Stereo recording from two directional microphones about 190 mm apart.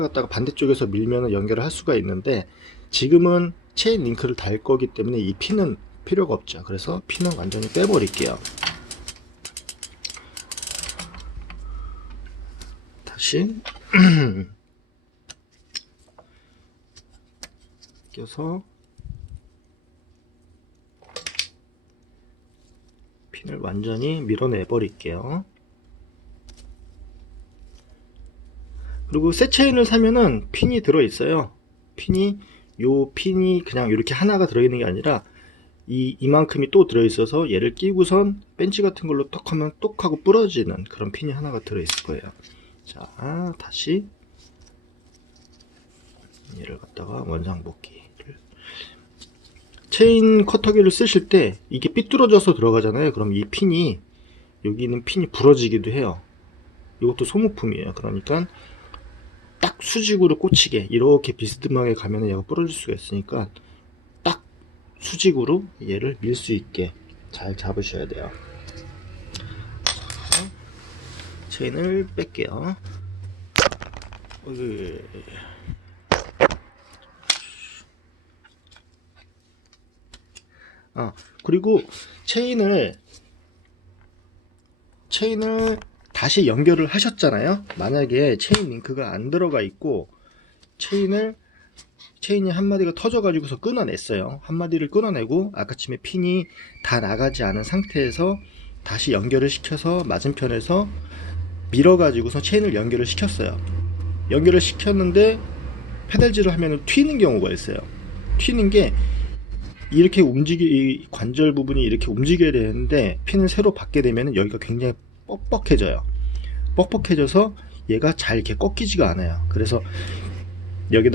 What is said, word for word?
갖다가 반대쪽에서 밀면 연결을 할 수가 있는데, 지금은 체인 링크를 달 거기 때문에 이 핀은 필요가 없죠. 그래서 핀은 완전히 빼버릴게요. 다시 껴서 핀을 완전히 밀어내 버릴게요. 그리고 새 체인을 사면은 핀이 들어 있어요. 핀이 요 핀이 그냥 이렇게 하나가 들어있는 게 아니라 이 이만큼이 또 들어 있어서 얘를 끼고선 벤치 같은 걸로 톡 하면 똑 하고 부러지는 그런 핀이 하나가 들어 있을 거예요. 자, 다시 얘를 갖다가 원상복귀를, 체인 커터기를 쓰실 때 이게 삐뚤어져서 들어가잖아요. 그럼 이 핀이, 여기 있는 핀이 부러지기도 해요. 이것도 소모품이에요. 그러니까 딱 수직으로 꽂히게 이렇게 비스듬하게 가면 얘가 부러질 수가 있으니까 딱 수직으로 얘를 밀 수 있게 잘 잡으셔야 돼요. 자, 체인을 뺄게요. 여기 아 그리고 체인을 체인을 다시 연결을 하셨잖아요. 만약에 체인 링크가 안 들어가 있고 체인을 체인이 한 마디가 터져 가지고서 끊어냈어요. 한 마디를 끊어내고 아까쯤에 핀이 다 나가지 않은 상태에서 다시 연결을 시켜서 맞은편에서 밀어 가지고서 체인을 연결을 시켰어요. 연결을 시켰는데 페달질을 하면 튀는 경우가 있어요. 튀는 게 이렇게 움직이, 이 관절 부분이 이렇게 움직여야 되는데 핀을 새로 받게 되면 여기가 굉장히 뻑뻑해져요. 뻑뻑해져서 얘가 잘 이렇게 꺾이지가 않아요. 그래서 여기다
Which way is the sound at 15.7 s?
45° left (ahead or behind).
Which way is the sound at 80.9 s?
50° left (ahead or behind).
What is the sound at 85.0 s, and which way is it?
Speech, 30° left (ahead or behind).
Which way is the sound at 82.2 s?
30° left (ahead or behind).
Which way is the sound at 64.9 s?
40° left (ahead or behind).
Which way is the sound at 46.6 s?
40° left (ahead or behind).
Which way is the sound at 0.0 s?
30° left (ahead or behind).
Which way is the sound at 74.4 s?
45° left (ahead or behind).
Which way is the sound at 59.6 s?
40° left (ahead or behind).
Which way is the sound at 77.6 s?
55° left (ahead or behind).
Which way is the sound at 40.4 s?
40° left (ahead or behind).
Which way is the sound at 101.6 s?
45° left (ahead or behind).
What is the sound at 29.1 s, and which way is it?
Speech, 45° left (ahead or behind).